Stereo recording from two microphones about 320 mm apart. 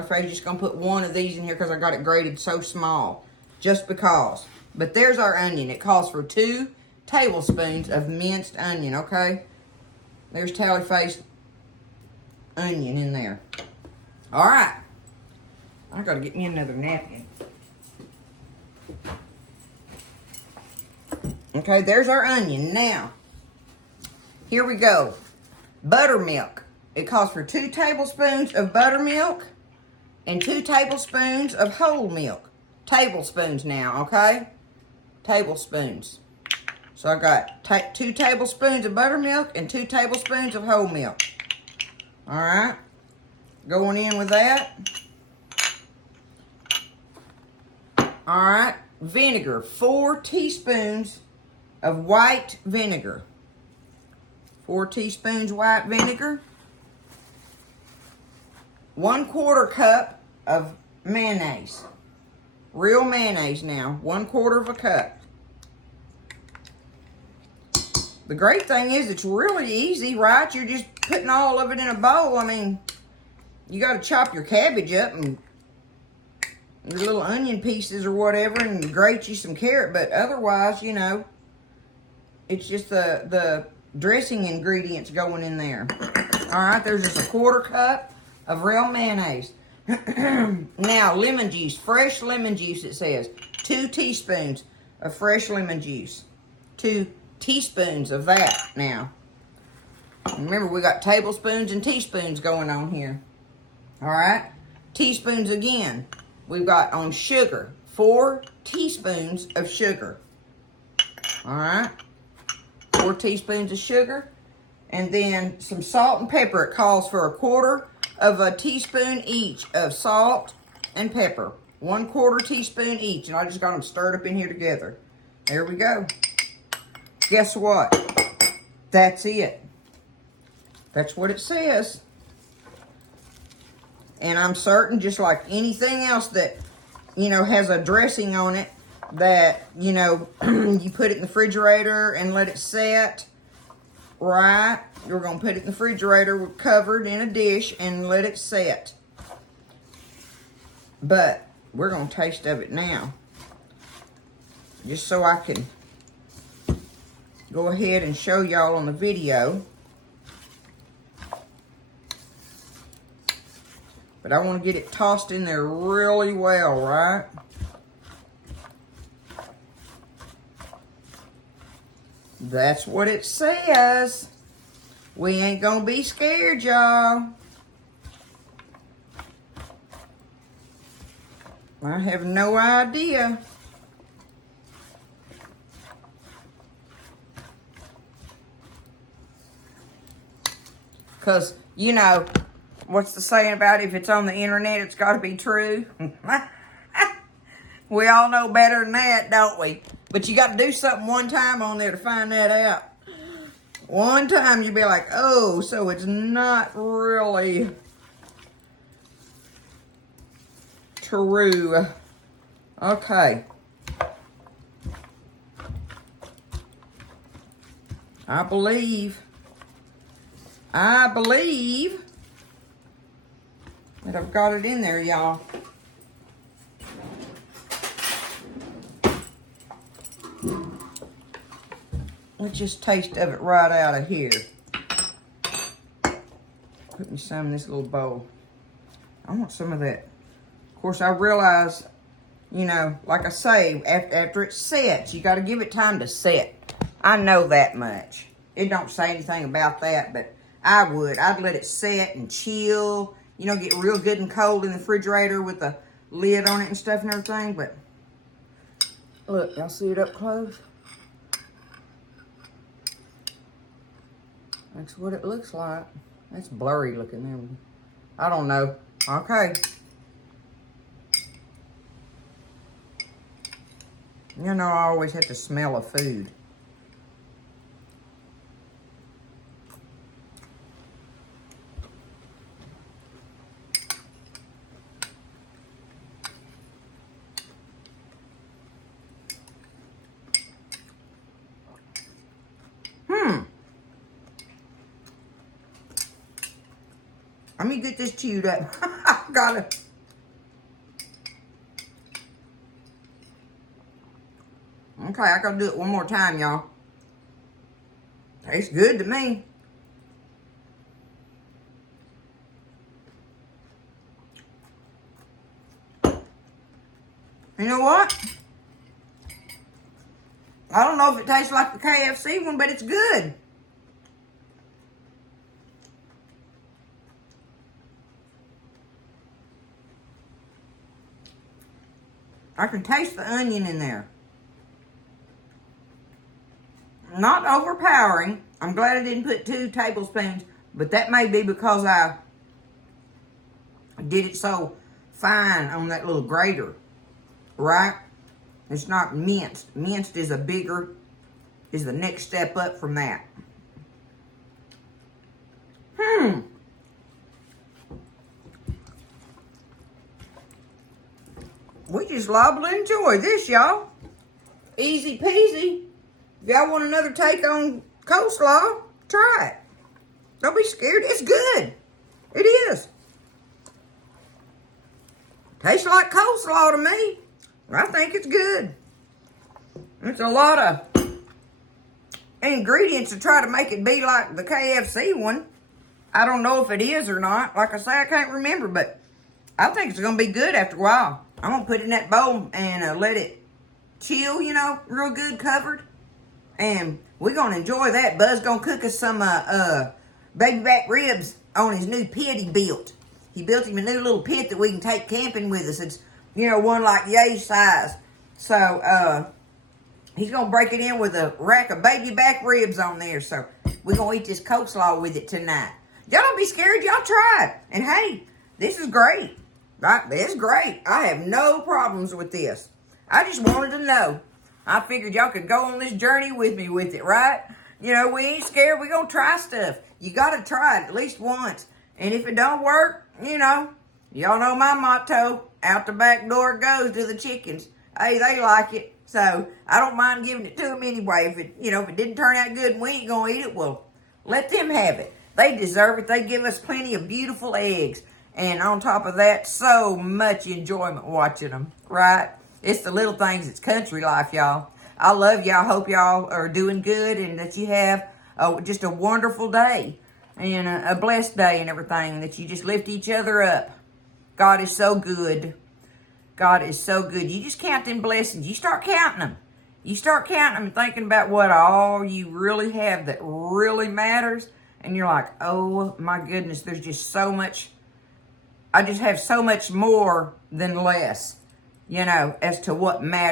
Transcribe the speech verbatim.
I'm afraid just going to put one of these in here because I got it graded so small. Just because. But there's our onion. It calls for two tablespoons of minced onion, okay? There's tally-faced onion in there. All right. I got to get me another napkin. Okay, there's our onion. Now, here we go. Buttermilk. It calls for two tablespoons of buttermilk and two tablespoons of whole milk. Tablespoons now, okay? Tablespoons. So I got ta two tablespoons of buttermilk and two tablespoons of whole milk. All right. Going in with that. All right. Vinegar. Four teaspoons of white vinegar. Four teaspoons white vinegar. One quarter cup of mayonnaise. Real mayonnaise now. One quarter of a cup. The great thing is it's really easy, right? You're just putting all of it in a bowl. I mean, you got to chop your cabbage up and your little onion pieces or whatever and grate you some carrot. But otherwise, you know, it's just the, the dressing ingredients going in there. All right, there's just a quarter cup of real mayonnaise. Now, lemon juice, fresh lemon juice, it says. Two teaspoons of fresh lemon juice. Two teaspoons of that now. Remember, we got tablespoons and teaspoons going on here. All right? Teaspoons again. We've got on sugar, four teaspoons of sugar. All right? Four teaspoons of sugar. And then some salt and pepper. It calls for a quarter of a teaspoon each of salt and pepper. One quarter teaspoon each. And I just got them stirred up in here together. There we go. Guess what? That's it. That's what it says. And I'm certain, just like anything else that, you know, has a dressing on it, that, you know, you put it in the refrigerator and let it set, right? You're going to put it in the refrigerator covered in a dish and let it set. But we're going to taste of it now. Just so I can go ahead and show y'all on the video. But I want to get it tossed in there really well, right? That's what it says. We ain't gonna be scared, y'all. I have no idea. Because, you know, what's the saying about if it's on the internet, it's got to be true? We all know better than that, don't we? But you got to do something one time on there to find that out. One time you'll be like, oh, so it's not really true. Okay. I believe... I believe that I've got it in there, y'all. Let's just taste of it right out of here. Put me some in this little bowl. I want some of that. Of course, I realize, you know, like I say, after, after it sets, you got to give it time to set. I know that much. It don't say anything about that, but I would. I'd let it set and chill. You know, get real good and cold in the refrigerator with the lid on it and stuff and everything. But Look, y'all see it up close? That's what it looks like. That's blurry looking there. I don't know. Okay. You know, I always have to smell a food. Let me get this chewed up. I got it. Okay, I gotta do it one more time, y'all. Tastes good to me. You know what? I don't know if it tastes like the K F C one, but it's good. I can taste the onion in there. Not overpowering. I'm glad I didn't put two tablespoons, but that may be because I did it so fine on that little grater, right? It's not minced. Minced is a bigger, is the next step up from that. Hmm. We just liable to enjoy this, y'all. Easy peasy. If y'all want another take on coleslaw, try it. Don't be scared. It's good. It is. Tastes like coleslaw to me. I think it's good. It's a lot of ingredients to try to make it be like the K F C one. I don't know if it is or not. Like I say, I can't remember, but I think it's going to be good after a while. I'm going to put it in that bowl and uh, let it chill, you know, real good covered. And we're going to enjoy that. Buzz going to cook us some uh, uh, baby back ribs on his new pit he built. He built him a new little pit that we can take camping with us. It's, you know, one like Ye's size. So, uh, he's going to break it in with a rack of baby back ribs on there. So, we're going to eat this coleslaw with it tonight. Y'all don't be scared. Y'all try it. And hey, this is great. Right? This is great. I have no problems with this. I just wanted to know. I figured y'all could go on this journey with me with it, right? You know, we ain't scared. We're going to try stuff. You got to try it at least once. And if it don't work, you know, y'all know my motto. Out the back door goes to the chickens. Hey, they like it. So, I don't mind giving it to them anyway. If it, you know, if it didn't turn out good and we ain't going to eat it, well, let them have it. They deserve it. They give us plenty of beautiful eggs. And on top of that, so much enjoyment watching them, right? It's the little things. It's country life, y'all. I love y'all. Hope y'all are doing good and that you have uh, just a wonderful day and a, a blessed day and everything. That you just lift each other up. God is so good. God is so good. You just count them blessings. You start counting them. You start counting them and thinking about what all you really have that really matters. And you're like, oh my goodness, there's just so much. I just have so much more than less, you know, as to what matters.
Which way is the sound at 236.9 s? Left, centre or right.
Centre.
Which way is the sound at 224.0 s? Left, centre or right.
Centre.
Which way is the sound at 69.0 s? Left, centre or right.
Centre.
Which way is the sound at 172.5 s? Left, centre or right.
Centre.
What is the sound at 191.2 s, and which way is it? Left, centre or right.
Speech, centre.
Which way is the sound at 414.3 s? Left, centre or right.
Centre.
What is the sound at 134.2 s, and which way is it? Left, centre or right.
Speech, centre.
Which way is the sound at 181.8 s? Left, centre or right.
Centre.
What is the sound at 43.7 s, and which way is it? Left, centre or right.
A woman's voice, centre.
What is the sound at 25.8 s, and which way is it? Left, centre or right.
A woman's voice, centre.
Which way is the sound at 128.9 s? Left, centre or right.
Centre.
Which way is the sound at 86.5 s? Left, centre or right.
Centre.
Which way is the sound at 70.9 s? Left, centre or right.
Centre.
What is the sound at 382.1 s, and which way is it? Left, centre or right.
Speech, centre.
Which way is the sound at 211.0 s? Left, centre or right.
Centre.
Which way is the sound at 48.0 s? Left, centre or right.
Centre.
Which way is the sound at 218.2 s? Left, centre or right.
Centre.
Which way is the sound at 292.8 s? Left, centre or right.
Centre.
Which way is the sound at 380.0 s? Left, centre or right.
Centre.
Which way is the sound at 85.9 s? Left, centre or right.
Centre.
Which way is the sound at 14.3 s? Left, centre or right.
Centre.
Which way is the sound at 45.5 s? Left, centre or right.
Centre.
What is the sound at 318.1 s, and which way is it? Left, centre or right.
Cutlery, centre.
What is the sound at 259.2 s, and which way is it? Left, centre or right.
Speech, centre.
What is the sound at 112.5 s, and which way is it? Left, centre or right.
Clink, centre.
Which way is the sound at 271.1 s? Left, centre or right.
Centre.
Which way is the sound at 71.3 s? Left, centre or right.
Centre.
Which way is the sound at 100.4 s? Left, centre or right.
Centre.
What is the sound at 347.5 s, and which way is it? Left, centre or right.
Speech, centre.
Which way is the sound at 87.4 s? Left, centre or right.
Centre.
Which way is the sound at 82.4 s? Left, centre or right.
Centre.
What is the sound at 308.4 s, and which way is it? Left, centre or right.
Speech, centre.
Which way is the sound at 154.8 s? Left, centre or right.
Centre.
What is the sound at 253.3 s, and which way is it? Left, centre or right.
Speech, centre.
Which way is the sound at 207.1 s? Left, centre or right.
Centre.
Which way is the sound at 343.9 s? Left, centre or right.
Centre.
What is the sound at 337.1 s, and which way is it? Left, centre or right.
A woman's voice, centre.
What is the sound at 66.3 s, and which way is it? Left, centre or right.
Typing, centre.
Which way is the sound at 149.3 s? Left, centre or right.
Centre.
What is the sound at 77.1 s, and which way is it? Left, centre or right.
Speech, centre.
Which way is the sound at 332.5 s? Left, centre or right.
Centre.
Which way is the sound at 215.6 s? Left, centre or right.
Centre.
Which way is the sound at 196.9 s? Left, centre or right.
Centre.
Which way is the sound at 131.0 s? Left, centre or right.
Centre.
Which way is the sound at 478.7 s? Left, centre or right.
Centre.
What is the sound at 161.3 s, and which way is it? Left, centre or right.
Chopping, centre.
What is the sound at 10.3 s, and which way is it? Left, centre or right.
Speech, centre.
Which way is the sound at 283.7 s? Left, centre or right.
Centre.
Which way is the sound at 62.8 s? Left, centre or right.
Centre.